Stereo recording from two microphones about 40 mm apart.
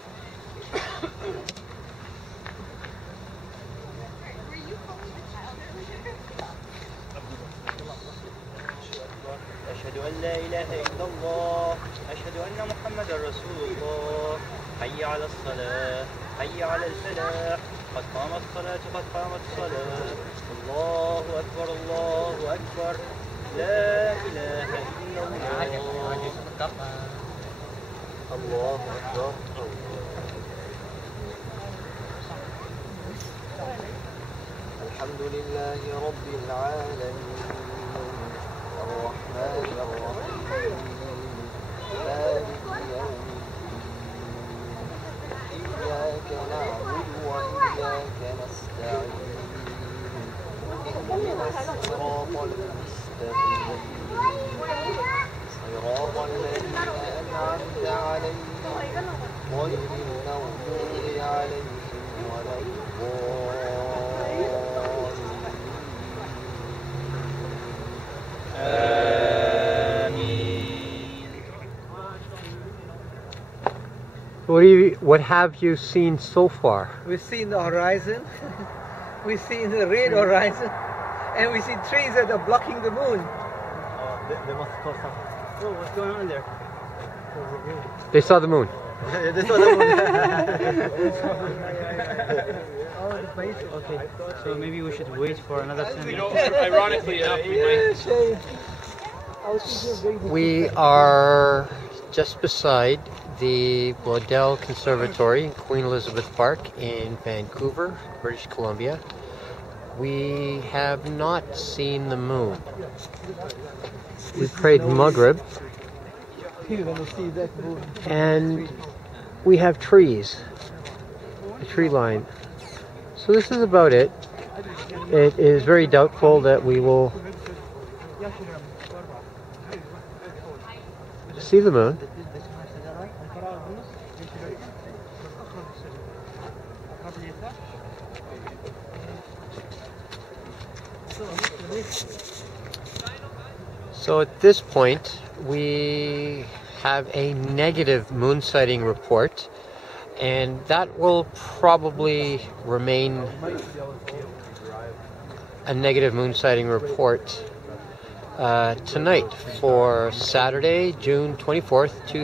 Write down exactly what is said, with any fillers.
أشهد أن لا إله إلا الله أشهد أن محمدا رسول الله حي على الصلاة حي على الفلاح قد قامت الصلاة قد قامت الصلاة الله أكبر الله أكبر لا إله إلا الله الله أكبر الحمد لله رب العالمين الرحمن الرحيم مالك يوم الدين إياك نعبد وإياك نستعين اهدنا الصراط المستقيم صراط الذين أنعمت عليهم غير المغضوب عليهم ولا الضالين. What, do you, what have you seen so far? We've seen the horizon, we've seen the red horizon, and we see trees that are blocking the moon. Oh, they, they must have caught something. Oh, what's going on there? They saw the moon. Yeah, they saw the moon. Okay, so maybe we should wait for another ten minutes. Ironically enough, we might. We are just beside the Waddell Conservatory in Queen Elizabeth Park in Vancouver, British Columbia. We have not seen the moon. We prayed Maghrib, and we have trees, a tree line. So this is about it. It is very doubtful that we will see the moon. So at this point, we have a negative moon sighting report, and that will probably remain a negative moon sighting report uh, tonight for Saturday, June twenty-fourth, two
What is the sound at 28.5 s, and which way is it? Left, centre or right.
Speech, centre.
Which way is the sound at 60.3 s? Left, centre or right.
Centre.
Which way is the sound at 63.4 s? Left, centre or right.
Centre.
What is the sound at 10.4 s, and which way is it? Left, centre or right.
Speech, centre.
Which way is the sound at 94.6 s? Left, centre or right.
Left.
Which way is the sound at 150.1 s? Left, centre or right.
Centre.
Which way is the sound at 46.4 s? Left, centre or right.
Centre.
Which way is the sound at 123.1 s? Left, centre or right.
Centre.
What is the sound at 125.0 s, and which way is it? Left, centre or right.
Speech, centre.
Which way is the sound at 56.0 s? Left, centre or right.
Centre.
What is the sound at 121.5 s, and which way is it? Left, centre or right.
Speech, centre.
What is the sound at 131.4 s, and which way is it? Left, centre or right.
Speech, left.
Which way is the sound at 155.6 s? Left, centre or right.
Centre.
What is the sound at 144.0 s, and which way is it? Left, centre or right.
Speech, centre.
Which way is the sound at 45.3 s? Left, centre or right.
Centre.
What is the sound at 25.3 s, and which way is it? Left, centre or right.
Vehicle, left.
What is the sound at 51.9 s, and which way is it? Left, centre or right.
Speech, centre.